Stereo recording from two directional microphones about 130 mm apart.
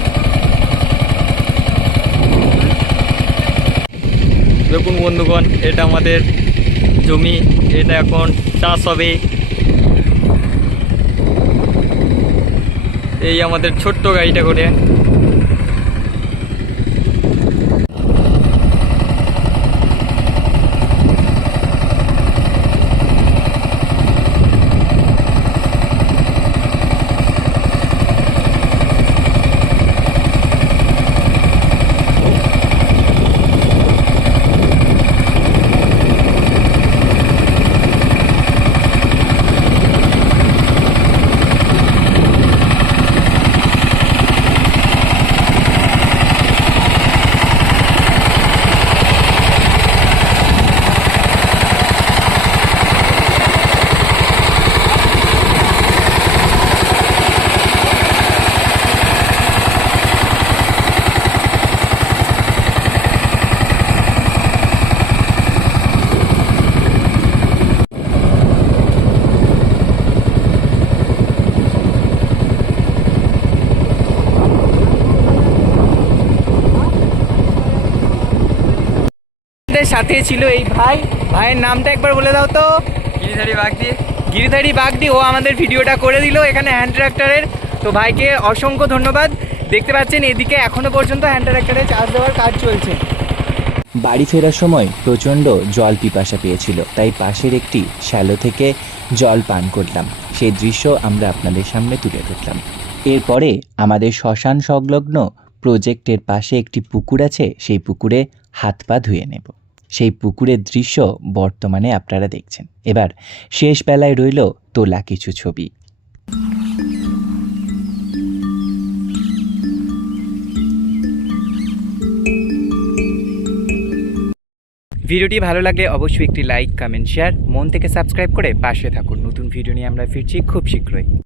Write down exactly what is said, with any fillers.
দেখুন বন্ধুগণ, এটা আমাদের জমি, এটা এখন চাষ হবে। এই আমাদের ছোট্ট গাড়িটা করে সাথে ছিল এই ভাই। ভাইয়ের নামটা একবার বলে দাও তো। গিরিধারী বাগদি। গিরিধারী বাগদি, ও আমাদের ভিডিওটা করে দিল এখানে হ্যান্ড ট্রাক্টরের। তো ভাইকে অসংখ্য ধন্যবাদ। দেখতে পাচ্ছেন এদিকে এখনো পর্যন্ত হ্যান্ড ট্রাক্টরে চার্জ দেওয়ার কাজ চলছে। বাড়ি ফেরার সময় প্রচণ্ড জল পিপাসা পেয়েছিল, তাই পাশের একটি শ্যালো থেকে জল পান করলাম। সেই দৃশ্য আমরা আপনাদের সামনে তুলে ধরলাম। এরপরে আমাদের শ্মশান সংলগ্ন প্রজেক্টের পাশে একটি পুকুর আছে, সেই পুকুরে হাত পা ধুয়ে নেব। সেই পুকুরের দৃশ্য বর্তমানে আপনারা দেখছেন। এবার শেষ বেলায় রইল তোলা কিছু ছবি। ভিডিওটি ভালো লাগলে অবশ্যই একটি লাইক, কমেন্ট, শেয়ার, মন থেকে সাবস্ক্রাইব করে পাশে থাকুন। নতুন ভিডিও নিয়ে আমরা ফিরছি খুব শীঘ্রই।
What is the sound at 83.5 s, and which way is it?
Speech, 15° left (ahead or behind).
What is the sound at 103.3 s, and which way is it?
Speech, 55° right (ahead or behind).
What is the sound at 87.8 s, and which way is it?
Speech, 5° left (ahead or behind).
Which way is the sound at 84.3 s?
5° right (ahead or behind).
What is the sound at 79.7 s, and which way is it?
Speech, centre (ahead or behind).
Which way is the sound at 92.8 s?
15° right (ahead or behind).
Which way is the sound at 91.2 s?
15° right (ahead or behind).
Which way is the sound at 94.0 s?
55° right (ahead or behind).